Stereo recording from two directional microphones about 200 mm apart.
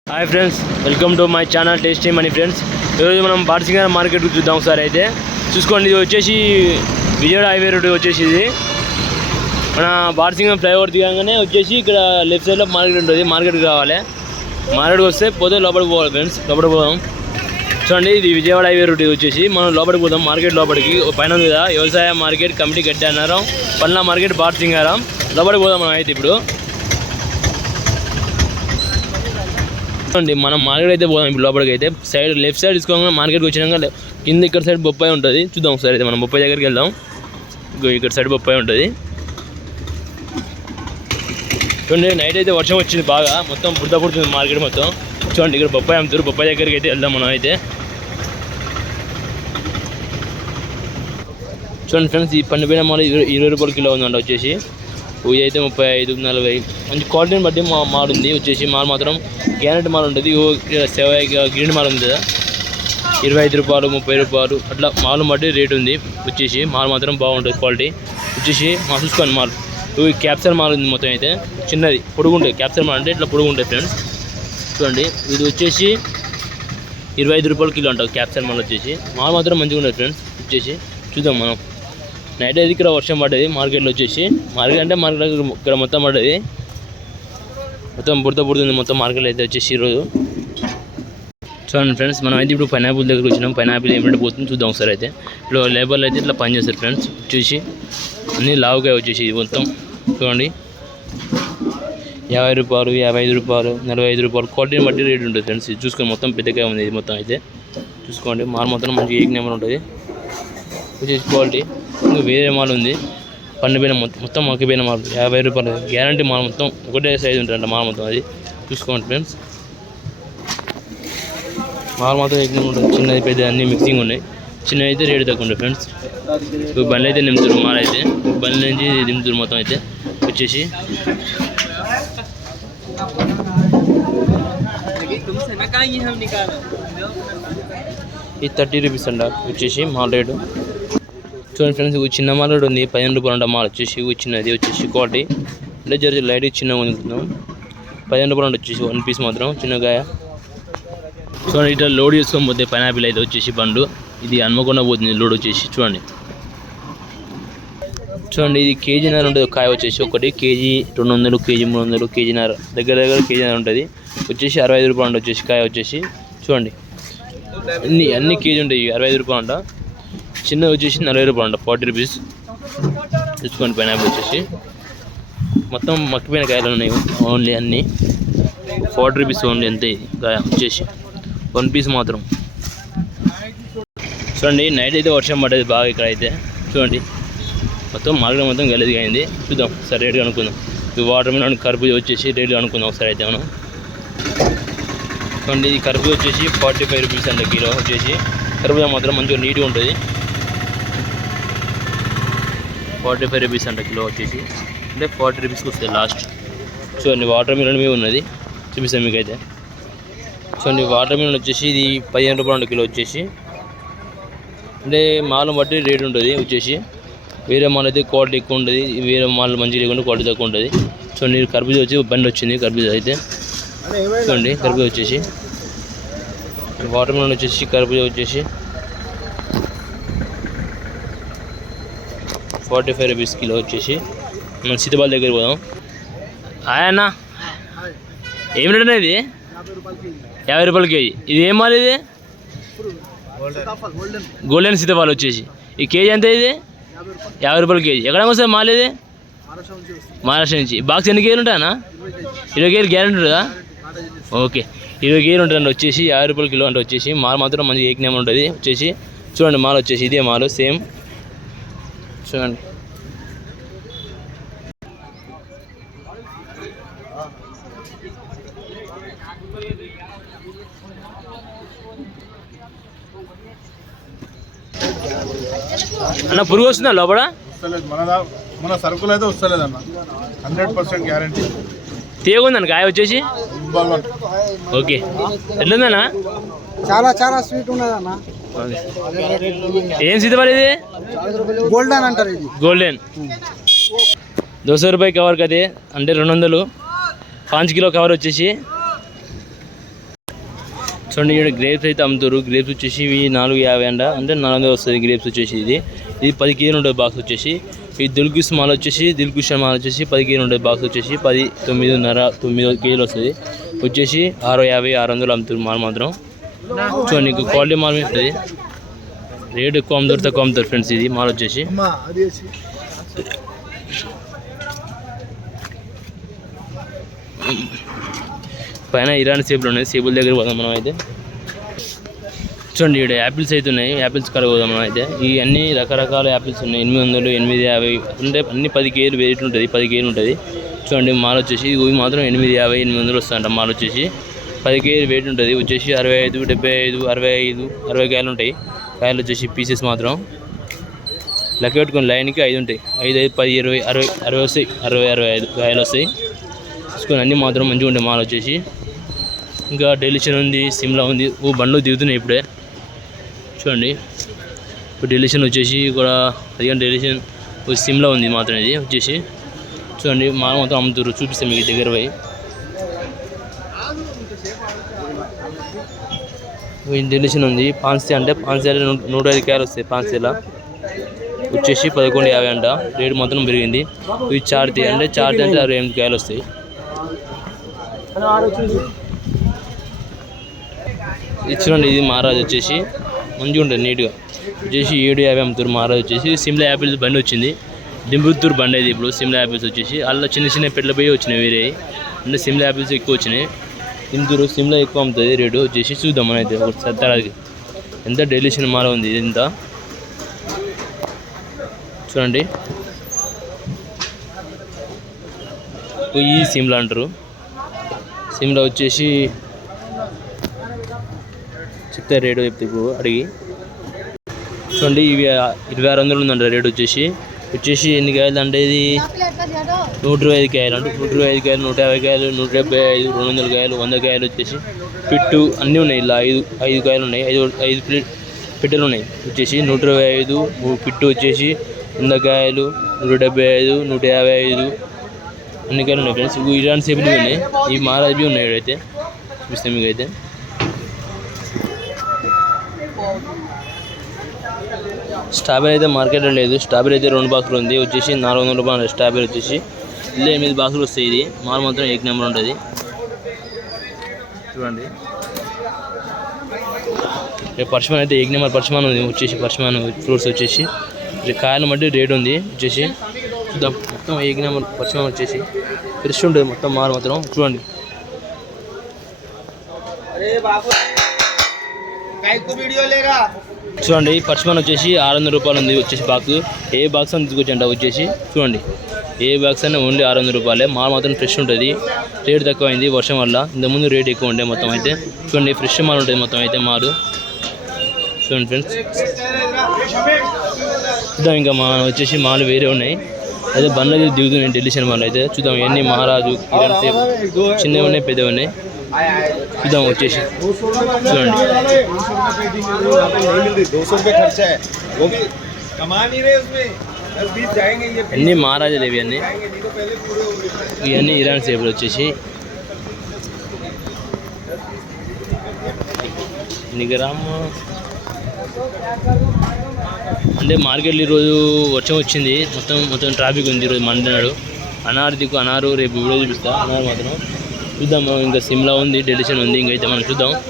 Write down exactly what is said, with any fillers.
Hi friends, welcome to my channel tasty money friends. ఈరోజు మనం బాటసింగార మార్కెట్కి చూద్దాం ఒకసారి. అయితే చూసుకోండి, ఇది వచ్చేసి విజయవాడ హైవే రోడ్ వచ్చేసి ఇది మన బాటసింగార ఫ్లైఓవర్ దిగంగానే వచ్చేసి ఇక్కడ లెఫ్ట్ సైడ్లో మార్కెట్ ఉంటుంది. మార్కెట్కి రావాలి. మార్కెట్కి వస్తే పోతే లోపలికి పోవాలి ఫ్రెండ్స్. లోపలికి పోదాం. చూడండి, ఇది విజయవాడ హైవే రోడ్ వచ్చేసి మనం లోపలికి పోదాం. మార్కెట్ లోపలికి పైన ఉంది కదా, వ్యవసాయ మార్కెట్ కమిటీ గట్టి అన్నారు. పల్లా మార్కెట్ బాటసింగారం. లోపలికి పోదాం మనం అయితే ఇప్పుడు. చూడండి, మనం మార్కెట్ అయితే పోదాం ఇప్పుడు. లోపలికి అయితే సైడ్ లెఫ్ట్ సైడ్ తీసుకోగానే మార్కెట్కి వచ్చినాక కింద ఇక్కడ సైడ్ బొప్పాయి ఉంటుంది. చూద్దాం ఒకసారి అయితే. మనం బొప్పాయి దగ్గరికి వెళ్దాం. ఇక్కడ సైడ్ బొప్పాయి ఉంటుంది. చూడండి, నైట్ అయితే వర్షం వచ్చింది బాగా, మొత్తం బురద పుడుతుంది మార్కెట్ మొత్తం. చూడండి, ఇక్కడ బొప్పాయి అమ్ముతారు. బొప్పాయి దగ్గరికి అయితే వెళ్దాం మనం అయితే. చూడండి ఫ్రెండ్స్, ఈ పండిపోయిన మాల ఇరవై రూపాయల కిలో ఉందండి వచ్చేసి. ఇవి అయితే ముప్పై ఐదు నలభై మంచి క్వాలిటీని బట్టి మా మాల్ ఉంది వచ్చేసి. మాల్ మాత్రం గ్యారెంటీ మాల్ ఉంటుంది. సెవై గ్రీన్ మాల్ ఉంది కదా, ఇరవై ఐదు రూపాయలు ముప్పై రూపాయలు అట్లా మాల్ బట్టి రేట్ ఉంది వచ్చేసి. మాల్ మాత్రం బాగుంటుంది క్వాలిటీ వచ్చేసి. మా చూసుకోండి మాల్. ఇవి క్యాప్సల్ మాల్ ఉంది మొత్తం అయితే. చిన్నది పొడుగుంటుంది. క్యాప్సల్ మాల్ అంటే ఇట్లా పొడుగుంటుంది ఫ్రెండ్స్. చూడండి, ఇది వచ్చేసి ఇరవై ఐదు రూపాయల కిలో అంటారు క్యాప్సల్ మాల్ వచ్చేసి. మాల్ మాత్రం మంచిగా ఉంటుంది ఫ్రెండ్స్ వచ్చేసి. చూద్దాం మనం. నైట్ అయితే ఇక్కడ వర్షం పడ్డది మార్కెట్లో వచ్చేసి. మార్కెట్ అంటే మార్కెట్ ఇక్కడ మొత్తం పడ్డది, మొత్తం బుడత పుడుతుంది మొత్తం మార్కెట్లో అయితే వచ్చేసి ఈరోజు. చూడండి ఫ్రెండ్స్, మనం అయితే ఇప్పుడు పైనాపిల్ దగ్గర వచ్చినాం. పైనాపిల్ ఏమిటంటే పోతుంది చూద్దాం ఒకసారి అయితే. ఇప్పుడు లేబర్లు అయితే ఇట్లా పని చేస్తారు ఫ్రెండ్స్ వచ్చేసి. అన్నీ లావుకాయ వచ్చేసి ఇది మొత్తం. చూడండి, యాభై రూపాయలు యాభై ఐదు రూపాయలు నలభై ఐదు రూపాయలు క్వాలిటీని బట్టి రేట్ ఉంటుంది ఫ్రెండ్స్. ఇది చూసుకొని మొత్తం పెద్దగా ఉంది ఇది మొత్తం అయితే. చూసుకోండి, మాల్ మొత్తం మంచి ఏక్ నెంబర్ ఉంటుంది వచ్చేసి క్వాలిటీ. ఇంకా వేరే మాల్ ఉంది పండిపోయిన మొత్తం మగ్గిపోయిన మాల్ యాభై రూపాయలు గ్యారంటీ. మాల్ మొత్తం ఒకటే సైజు ఉంటుందంట మాల్ మొత్తం. అది చూసుకోండి ఫ్రెండ్స్. మాల్ మాత్రం ఎక్కువ ఉంటుంది. చిన్నది పెద్ద అన్నీ మిక్సింగ్ ఉన్నాయి. చిన్నవి అయితే రేటు తక్కువ ఉంటాయి ఫ్రెండ్స్. ఇప్పుడు బండ్లు అయితే నింపుతారు మాల్ అయితే. బండ్ల నుంచి నింపుతారు మొత్తం అయితే వచ్చేసి. ఇది థర్టీ రూపీస్ అంట వచ్చేసి మాల్ రేటు. చూడండి ఫ్రెండ్స్, ఇవి చిన్న మాల్ కూడా ఉంది. పదిహేను రూపాయలు అంట మాల్ వచ్చేసి. ఇవి చిన్నది వచ్చేసి క్వాలిటీ అంటే జర లైట్ చిన్నగా ఉంటున్నాం. పదిహేను రూపాయలు వచ్చేసి వన్ పీస్ మాత్రం చిన్నగాయ. చూడండి, ఇట్లా లోడ్ చేసుకొని పోతే పైనాపిల్ అయితే వచ్చేసి బండ్లు. ఇది హన్మకొండ పోతుంది లోడ్ వచ్చేసి. చూడండి చూడండి ఇది కేజీన్నర ఉంటుంది కాయ వచ్చేసి. ఒకటి కేజీ రెండు వందలు కేజీ మూడు వందలు కేజీన్నర దగ్గర దగ్గర కేజీన్నర ఉంటుంది వచ్చేసి. అరవై ఐదు రూపాయలు వచ్చేసి కాయ వచ్చేసి. చూడండి, అన్ని అన్ని కేజీ ఉంటాయి. అరవై ఐదు రూపాయలు అంట. చిన్నది వచ్చేసి నలభై రూపాయలు అంట, ఫార్టీ రూపీస్. చూసుకోండి, పైనాపిల్ వచ్చేసి మొత్తం మక్కిపోయిన కాయలు ఉన్నాయి ఓన్లీ అన్నీ. ఫార్టీ రూపీస్ ఓన్లీ అంతే ఇది కాయ వచ్చేసి. వన్ పీస్ మాత్రం. చూడండి, నైట్ అయితే వర్షం పడ్డది బాగా ఇక్కడ అయితే. చూడండి, మొత్తం మార్కెట్ మొత్తం గలీజ్గా అయింది. చూద్దాం సరే రేటు కనుక్కుందాం. ఈ వాటర్ మిలన్ కర్బూజా వచ్చేసి రేటు కనుక్కుందాం ఒకసారి అయితే మనం. చూడండి, ఈ కర్బూజా వచ్చేసి ఫార్టీ ఫైవ్ రూపీస్ అంట కిలో వచ్చేసి. కర్బూజా మాత్రం మంచిగా నీట్గా ఉంటుంది. ఫార్టీ ఫైవ్ రూపీస్ అంట కిలో వచ్చేసి. అంటే ఫార్టీ రూపీస్కి వస్తుంది లాస్ట్. చూడండి, వాటర్ మిలన్ మీద ఉన్నది చూపిస్తాను మీకు అయితే. చూడండి, వాటర్ మిలన్ వచ్చేసి ఇది పదిహేను రూపాయలు కిలో వచ్చేసి. అంటే మాల్ బట్టి రేట్ ఉంటుంది వచ్చేసి. వేరే మాల్ అయితే క్వాలిటీ ఎక్కువ ఉంటుంది, వేరే మాల్ మంచిగా లేకుండా క్వాలిటీ తక్కువ ఉంటుంది. చూడండి, కర్బూజా వచ్చి బండి వచ్చింది కర్బూజా అయితే. చూడండి, కర్బూజా వచ్చేసి. వాటర్ మిలన్ వచ్చేసి కర్బూజా వచ్చేసి ఫార్టీ ఫైవ్ రూపీస్ కిలో వచ్చేసి. మనం సీతాబాల్ దగ్గర పోదాం. అన్న ఏం రేట్ అన్న ఇది? యాభై రూపాయల కేజీ. ఇది ఏం మాల్ ఇది? గోల్డెన్ సీతాఫల్ వచ్చేసి. ఈ కేజీ ఎంత ఇది? యాభై రూపాయల కేజీ. ఎక్కడ వస్తుంది మాల్ ఇది? మహారాష్ట్ర నుంచి. బాక్స్ ఎన్ని కేజీలు ఉంటాయన్నా? ఇరవై కేజీలు గ్యారెంటీ ఉంటుందా? ఓకే, ఇరవై కేజీలు ఉంటుందండి వచ్చేసి. యాభై రూపాయల కిలో అంటే వచ్చేసి. మాల్ మాత్రం మంచి ఏక్ నేమ్ ఉంటుంది వచ్చేసి. చూడండి, మాల్ వచ్చేసి ఇదే మాల్ సేమ్. చూడండి, అన్న పురుగు వస్తుందా లోపల? వస్తలేదు, మన మన సరుకులు అయితే వస్తలేదు అన్న, హండ్రెడ్ పర్సెంట్ గ్యారంటీ. తీయగుందన్న కాయ వచ్చేసి. ఓకే, ఎట్లుందన్నా? చాలా చాలా స్వీట్ ఉన్నదన్న. ఏం సీతపడి ఇది? గోల్డెన్ అంటారు ఇది. గోల్డెన్ दो सौ रुपये कवर कदे अंटे రెండు వందలు पाँच किलो कवर వచ్చేసి చూడండి. ఇక్కడ గ్రేప్స్ అయితే అమ్ముతారు. గ్రేప్స్ వచ్చేసి ఇవి నాలుగు యాభై అంట, అంటే నాలుగు వందలు వస్తుంది గ్రేప్స్ వచ్చేసి. ఇది ఇది పది కేజీలు ఉంటుంది బాక్స్ వచ్చేసి. ఈ దిల్కుష్ మాల్ వచ్చేసి దిల్కుష్ మాల్ వచ్చేసి పది కేజీలు ఉంటుంది బాక్స్ వచ్చేసి. పది తొమ్మిదిన్నర తొమ్మిది కేజీలు వస్తుంది వచ్చేసి. ఆరు యాభై ఆరు వందలు అమ్ముతారు మాల్ మాత్రం. చూడండి నీకు క్వాలిటీ మాల్ ఉంటుంది. రేట్ ఎక్కువ అమ్ముతారు, తక్కువ అమ్ముతారు ఫ్రెండ్స్. ఇది మాల్ వచ్చేసి పైన ఇరాన్ సేపులు ఉన్నాయి. సేపుల దగ్గర పోదాం మనం అయితే. చూడండి ఇక్కడ యాపిల్స్ అయితే ఉన్నాయి. యాపిల్స్ కాడ పోదాం మనం అయితే. ఈ అన్ని రకరకాల యాపిల్స్ ఉన్నాయి. ఎనిమిది వందలు ఎనిమిది యాభై అంటే అన్ని పది కేజీలు వెయిట్ ఉంటుంది, పది కేజీలు ఉంటుంది. చూడండి మాల్ వచ్చేసి ఇవి మాత్రం ఎనిమిది యాభై ఎనిమిది వందలు వస్తాయంట. మాల్ వచ్చేసి పది కేజీలు వెయిట్ ఉంటుంది వచ్చేసి. అరవై ఐదు డెబ్బై ఐదు అరవై ఐదు అరవై కాయలు ఉంటాయి. కాయలు వచ్చేసి పీసెస్ మాత్రం లెక్క పెట్టుకుని లైన్కి ఐదు ఉంటాయి. ఐదు ఐదు పది ఇరవై అరవై అరవై వస్తాయి. అరవై అరవై ఐదు కాయలు వస్తాయి. తీసుకొని అన్నీ మాత్రం మంచిగా ఉంటాయి మాల్ వచ్చేసి. ఇంకా డెలిషన్ ఉంది, సిమ్లా ఉంది. ఓ బండ్లు దిగుతున్నాయి ఇప్పుడే చూడండి. ఇప్పుడు డెలిషన్ వచ్చేసి కూడా అదిగా డెలిషన్ సిమ్లా ఉంది మాత్రం. ఇది వచ్చేసి చూడండి మాల్ మొత్తం అమ్ముతారు. చూపిస్తాం మీకు దగ్గర పోయి. డెలిషన్ ఉంది. పాన్సీ అంటే పాన్సీల నూట ఐదు కాయలు వస్తాయి. పాన్సీల వచ్చేసి పదకొండు యాభై అంట. రేటు మొత్తం పెరిగింది. ఇవి చార్తీ అంటే చార్తీ అంటే అరవై ఎనిమిది కాయలు వస్తాయి. ఇచ్చినండి ఇది మహారాజ్ వచ్చేసి మంచిగా ఉంటుంది నీట్గా వచ్చేసి. ఏడు యాభై అమ్ముతారు మహారాజ్ వచ్చేసి. సిమ్లా యాపిల్స్ బండి వచ్చింది. దింపుత్తూరు బండి అయితే ఇప్పుడు సిమ్లా యాపిల్స్ వచ్చేసి. అలా చిన్న చిన్న పెట్ల పోయి వచ్చినాయి వేరే, అంటే సిమ్లా యాపిల్స్ ఎక్కువ వచ్చినాయి. దింపుత్తూరు సిమ్లా ఎక్కువ అమ్ముతుంది రేటు వచ్చేసి. చూద్దాం మనం అయితే సత్తారాకి ఎంత డెలిషన్ మాల ఉంది. ఇది ఎంత చూడండి. ఈ సిమ్లా అంటారు. సిమ్లా వచ్చేసి చెప్తే రేటు చెప్తే ఇప్పుడు అడిగి చూడండి. ఇవి ఇరవై ఆరు వందలు ఉందంట రేటు వచ్చేసి. వచ్చేసి ఎన్ని కాయలు అంటే ఇది నూట ఇరవై ఐదు కాయలు అంటే నూట ఇరవై ఐదు కాయలు నూట యాభై కాయలు నూట డెబ్బై ఐదు రెండు వందల కాయలు వంద కాయలు వచ్చేసి. పిట్టు అన్నీ ఉన్నాయి. ఇలా ఐదు ఐదు కాయలు ఉన్నాయి. ఐదు ఐదు ప్లేట్ పిట్టలు ఉన్నాయి వచ్చేసి. నూట ఇరవై ఐదు పిట్టు వచ్చేసి వంద కాయలు నూట డెబ్బై ఐదు నూట యాభై ఐదు అన్ని కాయలు ఉన్నాయి ఫ్రెండ్స్. ఇవి ఇరాన్ సేపులు ఉన్నాయి. ఈ మహారాజ్వి ఉన్నాయి. ఇక్కడైతే చూపిస్తాం మీకు అయితే. స్ట్రాబెరీ అయితే మార్కెట్లో లేదు. స్ట్రాబెరీ అయితే రెండు బాక్సులు ఉంది వచ్చేసి. నాలుగు వందల రూపాయలు స్ట్రాబెరీ వచ్చేసి. ఇల్లు ఎనిమిది బాక్సులు వస్తాయి. ఇది మాల్ మాత్రం ఏక్ నెంబర్ ఉంటుంది చూడండి. పర్షమాన్ అయితే ఏక్ నెంబర్ పర్షమాన్ ఉంది వచ్చేసి. పర్షమాన్ ఫ్రూట్స్ వచ్చేసి కాయలు బట్టి రేట్ ఉంది వచ్చేసి. చూద్దాం మొత్తం ఏక్ నెంబర్ పర్షమాన్ వచ్చేసి ఫ్రెష్ ఉంటుంది మొత్తం మాల్ మాత్రం చూడండి. చూడండి పర్షమాన్ వచ్చేసి ఆరు వందల రూపాయలు ఉంది వచ్చేసి. బాక్స్ ఏ బాక్స్ అని తీసుకొచ్చంట వచ్చేసి. చూడండి ఏ బాక్స్ అయినా ఓన్లీ ఆరు వందల రూపాయలే. మాల్ మాత్రం ఫ్రెష్ ఉంటుంది. రేట్ తక్కువ అయింది వర్షం వల్ల. ఇంతకుముందు రేట్ ఎక్కువ ఉండే మొత్తం అయితే. చూడండి ఫ్రెష్ మాల్ ఉంటుంది మొత్తం అయితే మాల్ చూడండి ఫ్రెండ్స్. చూద్దాం ఇంకా మా వచ్చేసి మాల్ వేరే ఉన్నాయి. అయితే బండ్లు అయితే దిగుతున్నాయి డెలిషన్ మాల్ అయితే. చూద్దాం ఇవన్నీ మహారాజు ఇరాన్ సేపు చిన్నవి ఉన్నాయి పెద్దవి ఉన్నాయి. చూద్దాం వచ్చేసి చూడండి. అన్నీ మహారాజులు ఇవి అన్నీ. ఇవన్నీ ఇరాన్ సేపులు వచ్చేసి. నిగరామ్ అంటే మార్కెట్లో ఈరోజు వర్షం వచ్చింది. మొత్తం మొత్తం ట్రాఫిక్ ఉంది ఈరోజు మండే నాడు. అనారు దిక్కు అనారు రేపు వీడియో చూపిస్తా. అనారు మాత్రం చూద్దాం మనం. ఇంకా సిమ్లా ఉంది డెలిషన్ ఉంది. ఇంకైతే మనం చూద్దాం.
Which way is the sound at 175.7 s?
5° left (ahead or behind).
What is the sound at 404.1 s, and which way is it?
Speech, 35° left (ahead or behind).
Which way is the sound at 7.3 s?
15° left (ahead or behind).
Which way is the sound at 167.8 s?
15° left (ahead or behind).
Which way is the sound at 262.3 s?
15° left (ahead or behind).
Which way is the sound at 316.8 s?
10° left (ahead or behind).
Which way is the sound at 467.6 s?
10° left (ahead or behind).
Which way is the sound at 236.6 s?
5° left (ahead or behind).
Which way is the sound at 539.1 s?
10° left (ahead or behind).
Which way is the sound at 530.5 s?
10° left (ahead or behind).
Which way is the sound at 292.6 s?
Centre (ahead or behind).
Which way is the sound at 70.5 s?
5° left (ahead or behind).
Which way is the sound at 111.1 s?
20° left (ahead or behind).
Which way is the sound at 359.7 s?
5° left (ahead or behind).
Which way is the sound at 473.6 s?
Centre (ahead or behind).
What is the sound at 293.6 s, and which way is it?
Buzzer, 35° left (ahead or behind).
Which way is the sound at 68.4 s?
5° left (ahead or behind).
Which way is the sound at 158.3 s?
5° left (ahead or behind).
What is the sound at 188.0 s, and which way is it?
Speech, 15° left (ahead or behind).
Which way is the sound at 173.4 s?
5° left (ahead or behind).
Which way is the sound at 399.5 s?
10° left (ahead or behind).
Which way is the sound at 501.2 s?
10° left (ahead or behind).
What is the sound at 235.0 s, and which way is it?
Speech, 10° left (ahead or behind).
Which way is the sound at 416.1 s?
10° left (ahead or behind).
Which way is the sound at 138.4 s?
10° left (ahead or behind).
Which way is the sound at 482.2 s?
35° right (ahead or behind).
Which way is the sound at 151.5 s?
5° left (ahead or behind).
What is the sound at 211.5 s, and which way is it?
Speech, centre (ahead or behind).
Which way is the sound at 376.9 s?
15° left (ahead or behind).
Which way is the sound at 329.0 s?
10° left (ahead or behind).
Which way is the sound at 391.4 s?
5° left (ahead or behind).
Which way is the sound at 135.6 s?
30° right (ahead or behind).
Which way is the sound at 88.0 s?
10° left (ahead or behind).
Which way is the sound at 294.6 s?
15° left (ahead or behind).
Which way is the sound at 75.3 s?
25° right (ahead or behind).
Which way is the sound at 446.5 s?
5° right (ahead or behind).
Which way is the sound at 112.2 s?
5° left (ahead or behind).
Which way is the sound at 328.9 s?
15° left (ahead or behind).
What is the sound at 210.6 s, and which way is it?
Speech, 5° left (ahead or behind).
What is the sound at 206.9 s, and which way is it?
Speech, 15° left (ahead or behind).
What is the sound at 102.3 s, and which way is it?
Speech, 10° left (ahead or behind).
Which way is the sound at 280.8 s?
25° left (ahead or behind).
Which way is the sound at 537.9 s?
40° left (ahead or behind).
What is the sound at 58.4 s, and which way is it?
Speech, 10° left (ahead or behind).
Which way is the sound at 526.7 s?
15° left (ahead or behind).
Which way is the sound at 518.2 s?
5° left (ahead or behind).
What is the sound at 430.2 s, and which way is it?
Speech, centre (ahead or behind).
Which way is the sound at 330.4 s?
30° left (ahead or behind).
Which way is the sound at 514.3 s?
45° left (ahead or behind).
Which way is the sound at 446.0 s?
10° right (ahead or behind).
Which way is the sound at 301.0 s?
10° left (ahead or behind).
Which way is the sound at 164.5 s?
5° left (ahead or behind).